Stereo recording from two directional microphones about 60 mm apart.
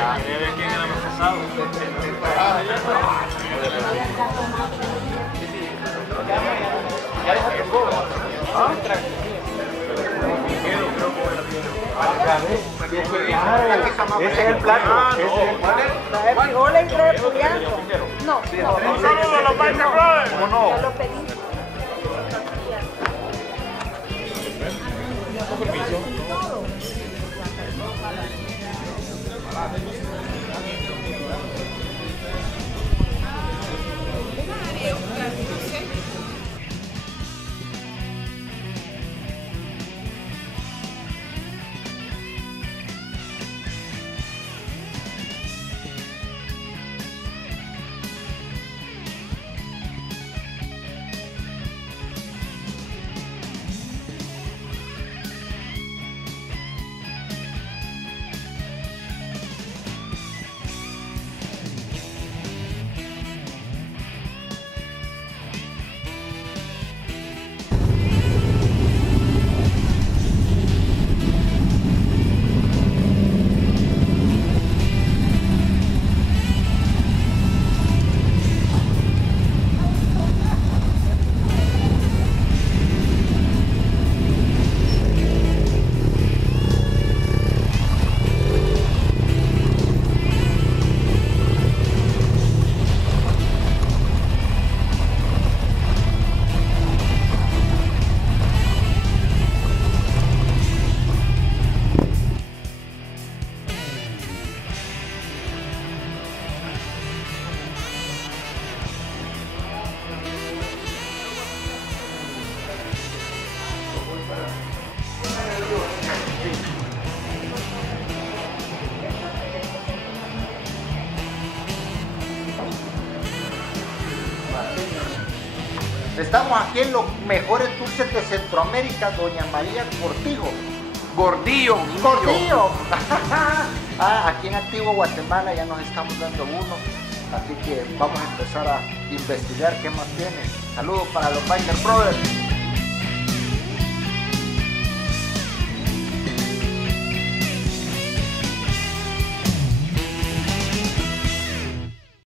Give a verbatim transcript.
A ver quién era más pesado. Ya dejaste el bobo. ¿Ah? Quiero, creo que ese es el plato. ¿Frijoles y repollo? No. Un saludo a los Maestros Brothers. ¿Cómo no? Yo lo pedí. Con permiso. Estamos aquí en los mejores dulces de Centroamérica, doña María Cortijo. Gordillo. Gordillo. Ah, aquí en Antigua Guatemala ya nos estamos dando uno, así que vamos a empezar a investigar qué más tiene. Saludos para los Biker Brothers.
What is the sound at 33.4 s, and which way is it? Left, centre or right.
Music, centre.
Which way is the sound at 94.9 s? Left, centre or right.
Centre.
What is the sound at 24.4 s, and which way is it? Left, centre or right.
Chatter, centre.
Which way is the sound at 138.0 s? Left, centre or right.
Centre.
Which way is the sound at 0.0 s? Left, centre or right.
Centre.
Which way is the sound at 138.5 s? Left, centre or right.
Centre.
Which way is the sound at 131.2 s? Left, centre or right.
Centre.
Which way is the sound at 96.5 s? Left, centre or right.
Centre.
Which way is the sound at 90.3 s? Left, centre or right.
Centre.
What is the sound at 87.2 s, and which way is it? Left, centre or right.
Vehicle, centre.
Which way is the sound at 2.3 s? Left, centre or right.
Centre.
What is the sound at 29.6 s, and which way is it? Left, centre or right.
Music, centre.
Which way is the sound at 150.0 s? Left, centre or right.
Centre.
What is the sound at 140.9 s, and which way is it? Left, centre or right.
Speech, centre.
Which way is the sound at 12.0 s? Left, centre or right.
Centre.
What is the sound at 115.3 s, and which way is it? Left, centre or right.
Music, centre.